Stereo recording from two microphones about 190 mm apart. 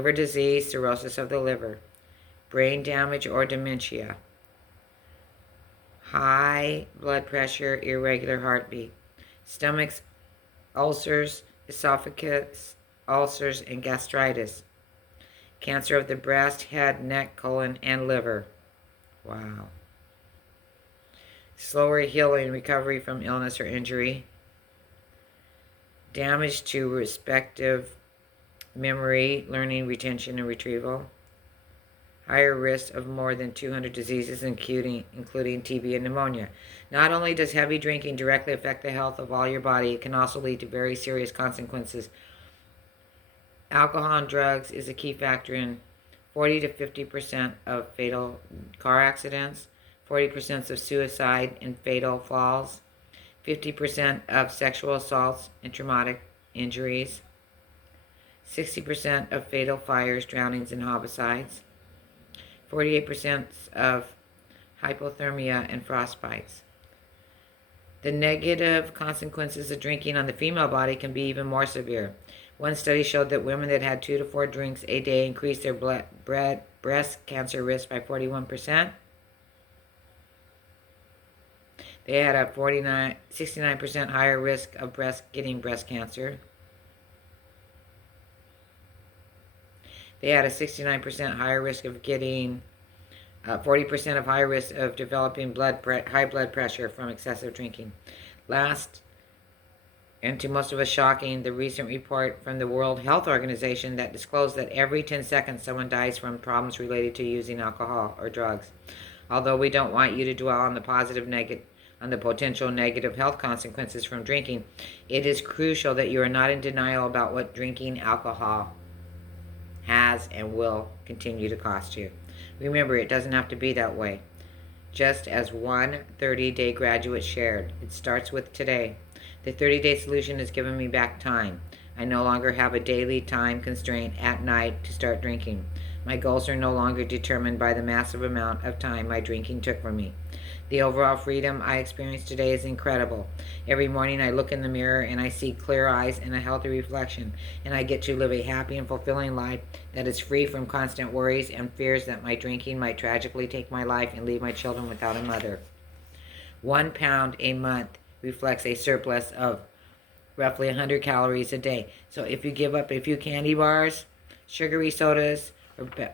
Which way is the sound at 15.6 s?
30° right (ahead or behind).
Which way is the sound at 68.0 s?
35° right (ahead or behind).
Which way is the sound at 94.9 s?
35° right (ahead or behind).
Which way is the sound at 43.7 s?
35° right (ahead or behind).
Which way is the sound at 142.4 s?
30° right (ahead or behind).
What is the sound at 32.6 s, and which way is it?
Speech, 30° right (ahead or behind).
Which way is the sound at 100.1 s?
30° right (ahead or behind).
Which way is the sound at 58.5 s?
35° right (ahead or behind).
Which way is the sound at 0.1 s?
35° right (ahead or behind).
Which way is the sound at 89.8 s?
35° right (ahead or behind).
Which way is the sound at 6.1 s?
30° right (ahead or behind).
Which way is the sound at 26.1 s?
30° right (ahead or behind).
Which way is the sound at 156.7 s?
35° right (ahead or behind).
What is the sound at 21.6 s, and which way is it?
Speech, 30° right (ahead or behind).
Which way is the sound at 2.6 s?
30° right (ahead or behind).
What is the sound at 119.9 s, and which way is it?
Speech, 35° right (ahead or behind).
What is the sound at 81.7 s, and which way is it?
Speech, 30° right (ahead or behind).